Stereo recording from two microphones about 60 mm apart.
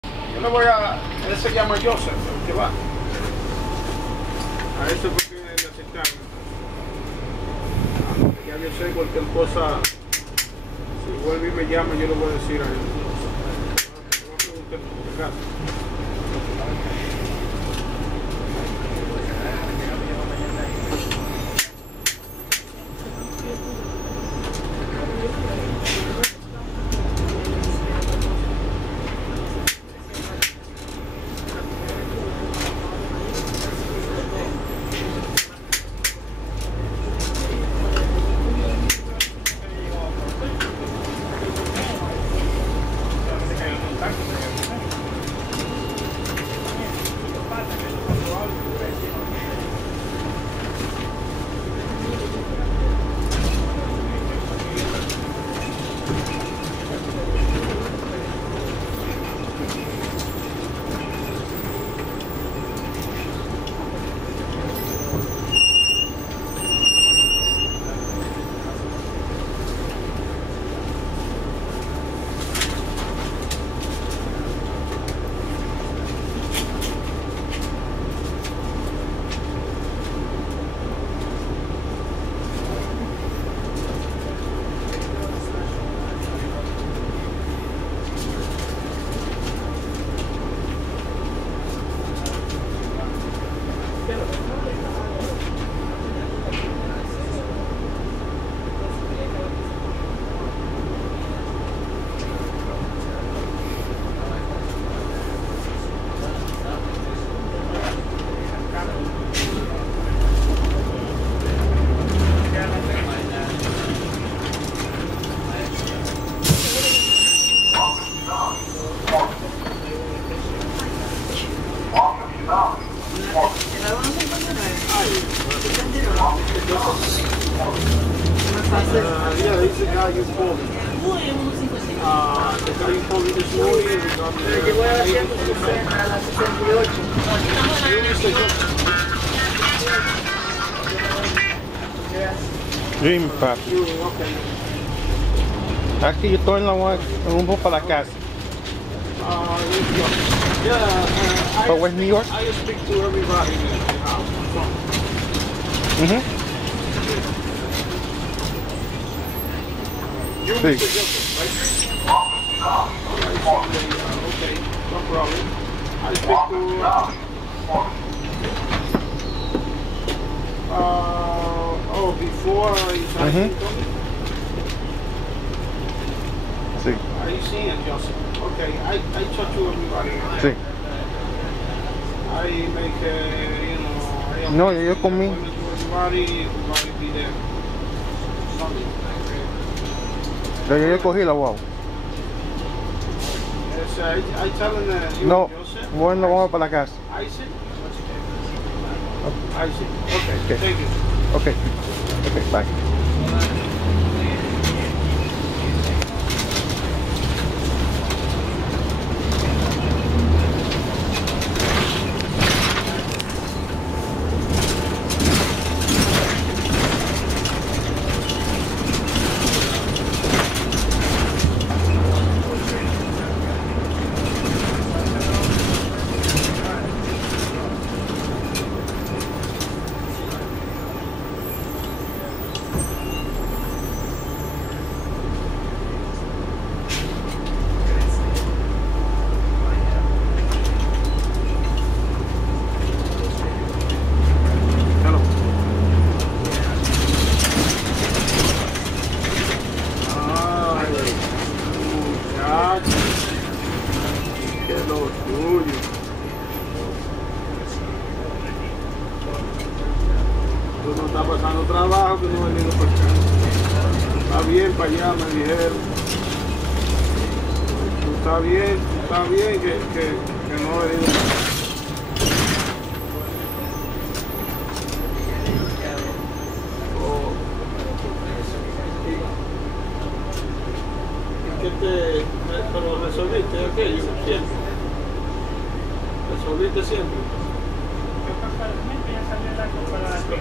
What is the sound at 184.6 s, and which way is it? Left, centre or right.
Speech, left.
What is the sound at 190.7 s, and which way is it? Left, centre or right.
Speech, left.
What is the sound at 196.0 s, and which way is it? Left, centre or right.
Speech, left.